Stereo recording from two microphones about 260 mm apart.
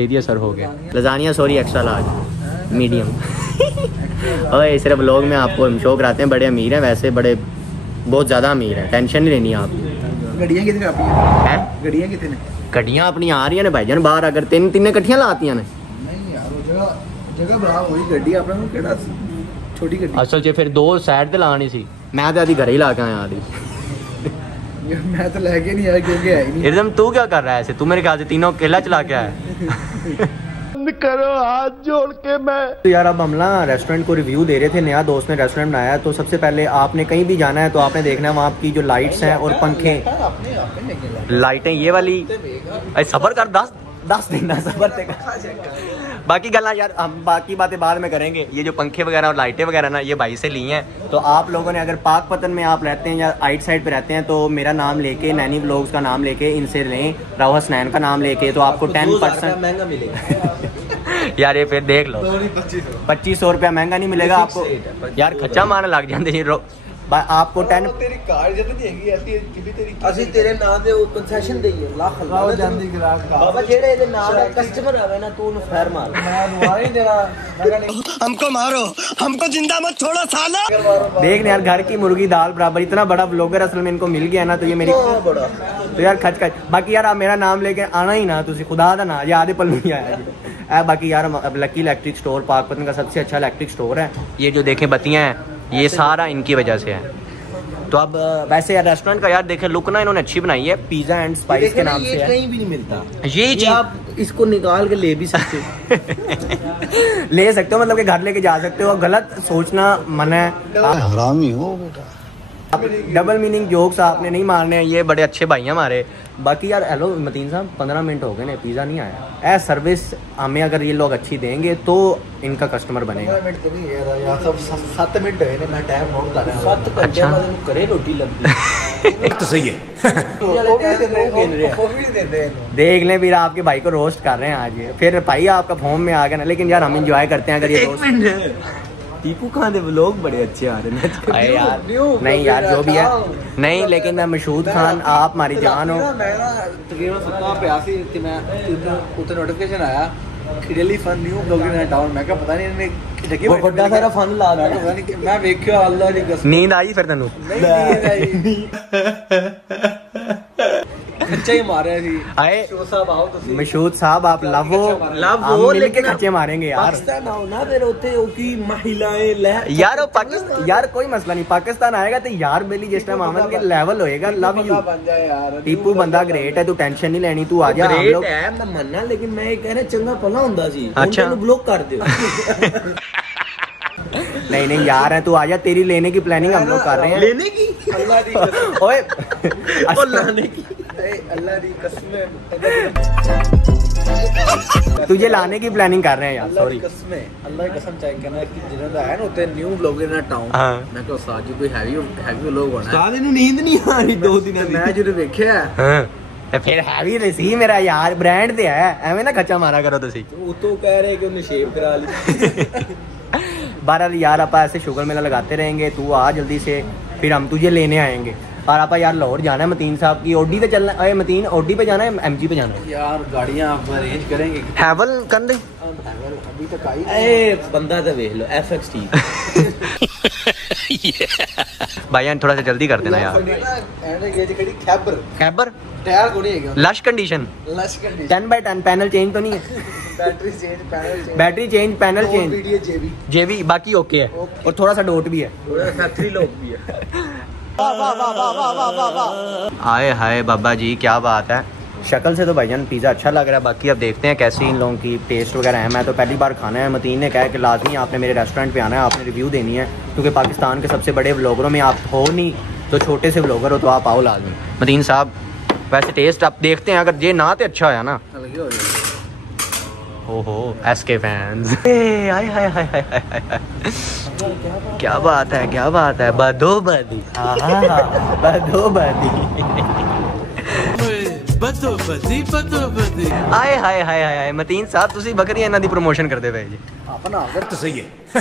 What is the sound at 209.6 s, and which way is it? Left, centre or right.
Speech, left.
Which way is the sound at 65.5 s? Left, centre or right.
Centre.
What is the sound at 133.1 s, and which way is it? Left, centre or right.
Speech, centre.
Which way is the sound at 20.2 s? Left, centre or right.
Centre.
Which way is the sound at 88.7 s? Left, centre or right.
Centre.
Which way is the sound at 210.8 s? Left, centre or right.
Centre.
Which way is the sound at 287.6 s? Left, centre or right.
Centre.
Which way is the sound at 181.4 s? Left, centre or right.
Centre.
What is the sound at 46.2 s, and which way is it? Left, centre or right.
A man's voice, centre.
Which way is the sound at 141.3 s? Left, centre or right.
Left.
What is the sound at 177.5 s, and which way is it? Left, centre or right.
Speech, centre.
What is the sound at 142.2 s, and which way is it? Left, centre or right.
Speech, centre.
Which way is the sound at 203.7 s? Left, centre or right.
Centre.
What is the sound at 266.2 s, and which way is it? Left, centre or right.
Speech, centre.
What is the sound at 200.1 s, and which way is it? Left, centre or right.
Speech, centre.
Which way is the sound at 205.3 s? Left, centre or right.
Centre.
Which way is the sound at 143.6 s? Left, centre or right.
Centre.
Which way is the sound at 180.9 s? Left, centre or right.
Centre.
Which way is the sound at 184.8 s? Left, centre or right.
Centre.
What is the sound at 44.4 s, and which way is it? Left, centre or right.
A man's voice, centre.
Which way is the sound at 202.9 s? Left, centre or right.
Left.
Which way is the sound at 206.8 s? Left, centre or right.
Centre.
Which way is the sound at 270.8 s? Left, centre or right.
Centre.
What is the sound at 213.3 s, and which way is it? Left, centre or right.
A man's voice, centre.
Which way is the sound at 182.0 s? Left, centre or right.
Centre.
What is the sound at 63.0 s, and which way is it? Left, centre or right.
A man's voice, centre.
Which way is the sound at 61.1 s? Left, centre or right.
Centre.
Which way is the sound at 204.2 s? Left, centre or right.
Left.